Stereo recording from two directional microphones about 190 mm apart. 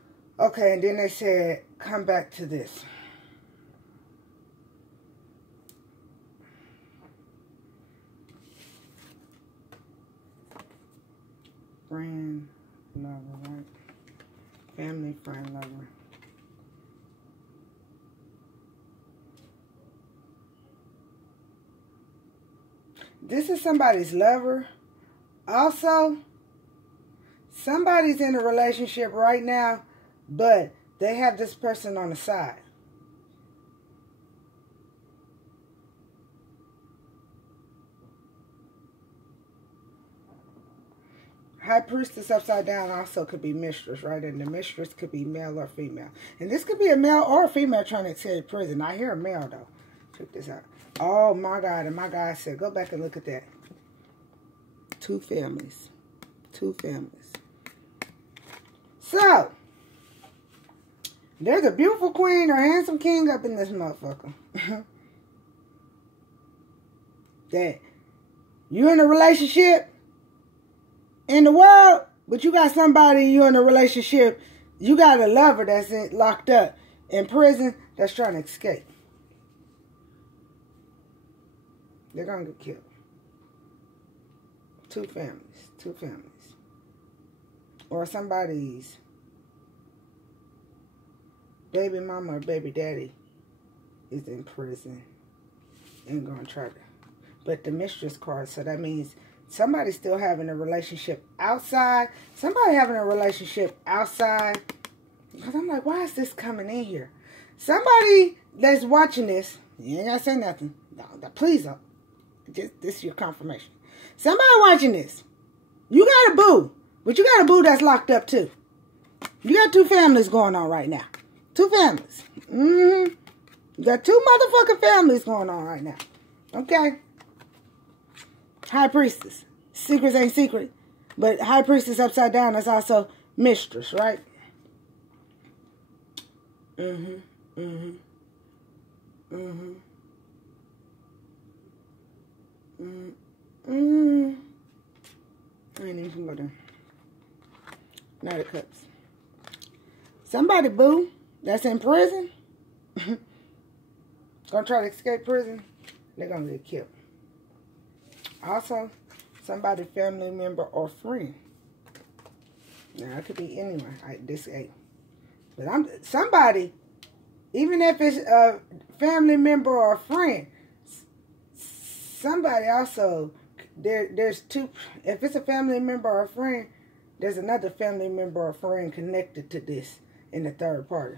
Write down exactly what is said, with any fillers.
Okay, and then they said, come back to this. Friend, lover, right? Family, friend, lover. This is somebody's lover. Also, somebody's in a relationship right now, but they have this person on the side. High Priestess upside down also could be mistress, right? And the mistress could be male or female. And this could be a male or a female trying to escape prison. I hear a male, though. Check this out. Oh, my God. And my God said, go back and look at that. Two families. Two families. So, there's a beautiful queen or handsome king up in this motherfucker. That you're in a relationship in the world, but you got somebody you're in a relationship, you got a lover that's in, locked up in prison that's trying to escape. They're going to get killed. Two families. Two families. Or somebody's baby mama or baby daddy is in prison and going to try to. But the mistress card, so that means somebody's still having a relationship outside. Somebody having a relationship outside. Because I'm like, why is this coming in here? Somebody that's watching this, you ain't got to say nothing. No, no, please don't. Just, this is your confirmation. Somebody watching this, you got a boo. But you got a boo that's locked up too. You got two families going on right now. Two families. Mm-hmm. You got two motherfucking families going on right now. Okay? High Priestess. Secrets ain't secret. But High Priestess upside down is also mistress, right? Mm-hmm. Mm-hmm. Mm-hmm. Mm-hmm. I ain't even go there. Knight of Cups. Somebody, boo, that's in prison. Gonna try to escape prison. They're gonna get killed. Also, somebody, family member or friend. Now, it could be anyone. Like this eight. But I'm somebody, even if it's a family member or a friend, somebody also, there, there's two, if it's a family member or a friend, there's another family member or friend connected to this in the third party.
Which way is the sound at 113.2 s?
35° right (ahead or behind).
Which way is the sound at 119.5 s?
35° right (ahead or behind).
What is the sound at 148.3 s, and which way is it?
Speech, 35° right (ahead or behind).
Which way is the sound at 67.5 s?
35° right (ahead or behind).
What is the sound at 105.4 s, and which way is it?
Speech, 30° right (ahead or behind).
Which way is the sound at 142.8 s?
30° right (ahead or behind).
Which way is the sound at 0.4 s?
30° right (ahead or behind).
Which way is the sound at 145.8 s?
35° right (ahead or behind).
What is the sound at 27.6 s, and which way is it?
Speech, 30° right (ahead or behind).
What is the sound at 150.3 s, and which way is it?
Speech, 35° right (ahead or behind).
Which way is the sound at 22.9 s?
30° right (ahead or behind).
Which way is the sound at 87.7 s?
30° right (ahead or behind).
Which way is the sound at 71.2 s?
35° right (ahead or behind).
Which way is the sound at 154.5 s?
25° right (ahead or behind).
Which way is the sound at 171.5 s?
30° right (ahead or behind).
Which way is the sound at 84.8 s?
30° right (ahead or behind).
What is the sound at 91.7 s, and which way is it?
Speech, 30° right (ahead or behind).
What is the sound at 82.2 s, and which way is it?
A woman's voice, 30° right (ahead or behind).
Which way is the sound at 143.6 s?
30° right (ahead or behind).